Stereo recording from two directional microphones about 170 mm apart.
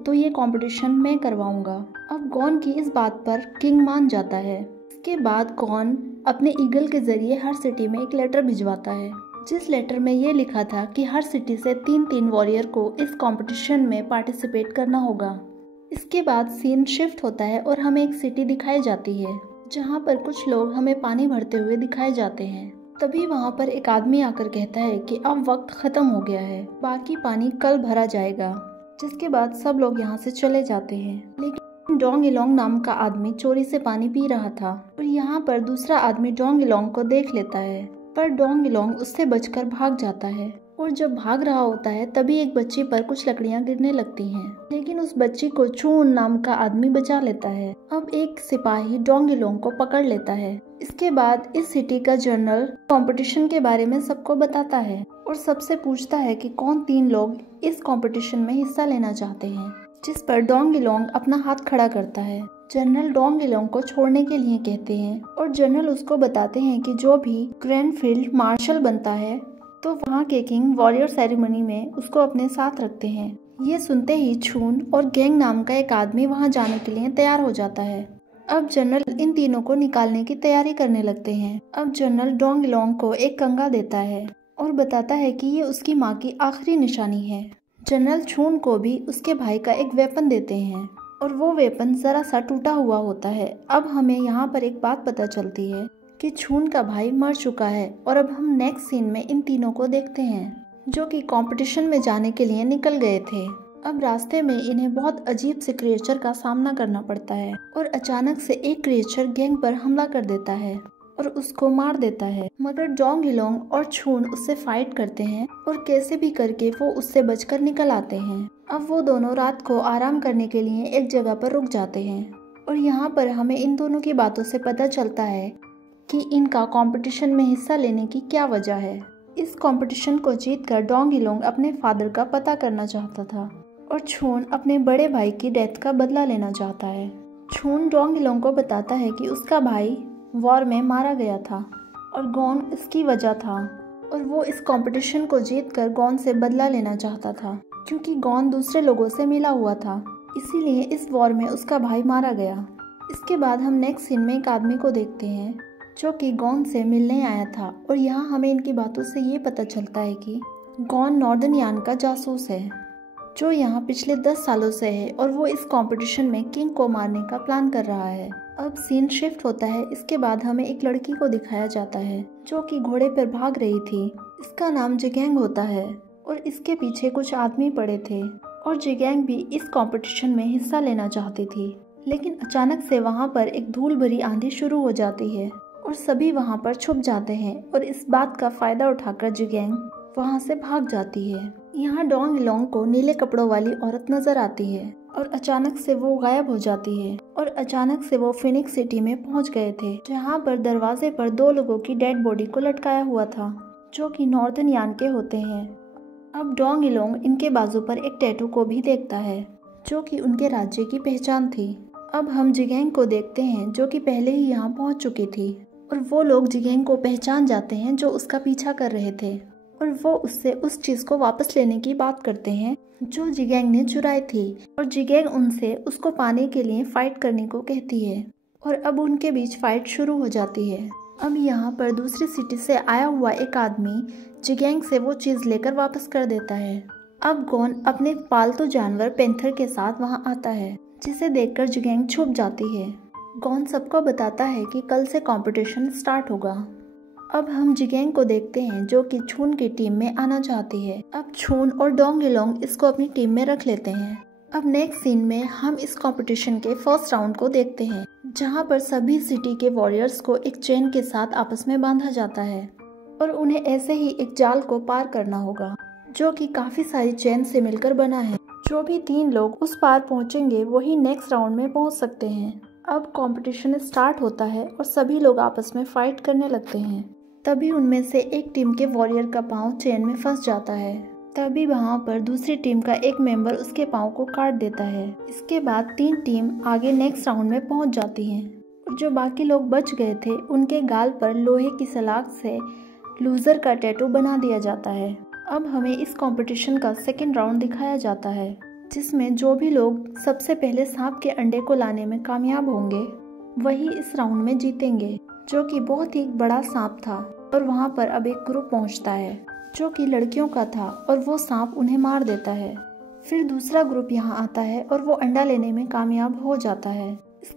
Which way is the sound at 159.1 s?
15° right (ahead or behind).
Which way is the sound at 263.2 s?
10° right (ahead or behind).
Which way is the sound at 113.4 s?
15° right (ahead or behind).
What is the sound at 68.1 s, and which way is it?
A woman's voice, 15° right (ahead or behind).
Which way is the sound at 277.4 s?
15° right (ahead or behind).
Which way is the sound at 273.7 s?
20° right (ahead or behind).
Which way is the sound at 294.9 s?
15° right (ahead or behind).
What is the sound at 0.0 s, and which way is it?
A woman's voice, 20° right (ahead or behind).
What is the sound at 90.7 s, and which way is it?
Speech, 15° right (ahead or behind).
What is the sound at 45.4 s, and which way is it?
A woman's voice, 25° right (ahead or behind).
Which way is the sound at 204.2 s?
10° right (ahead or behind).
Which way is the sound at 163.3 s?
20° right (ahead or behind).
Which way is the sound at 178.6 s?
5° right (ahead or behind).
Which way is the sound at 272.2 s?
20° right (ahead or behind).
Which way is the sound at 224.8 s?
10° right (ahead or behind).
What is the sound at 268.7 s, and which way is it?
A woman's voice, 15° right (ahead or behind).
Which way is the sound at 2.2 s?
15° right (ahead or behind).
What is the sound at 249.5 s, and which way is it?
A woman's voice, 20° right (ahead or behind).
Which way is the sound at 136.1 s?
15° right (ahead or behind).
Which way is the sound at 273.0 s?
10° left (ahead or behind).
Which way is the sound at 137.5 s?
10° right (ahead or behind).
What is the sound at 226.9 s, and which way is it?
A woman's voice, 15° right (ahead or behind).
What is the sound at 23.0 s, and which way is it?
A woman's voice, 20° right (ahead or behind).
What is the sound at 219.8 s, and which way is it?
A woman's voice, 10° right (ahead or behind).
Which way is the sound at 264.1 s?
20° right (ahead or behind).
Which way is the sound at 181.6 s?
15° right (ahead or behind).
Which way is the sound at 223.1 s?
10° right (ahead or behind).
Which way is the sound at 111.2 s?
15° right (ahead or behind).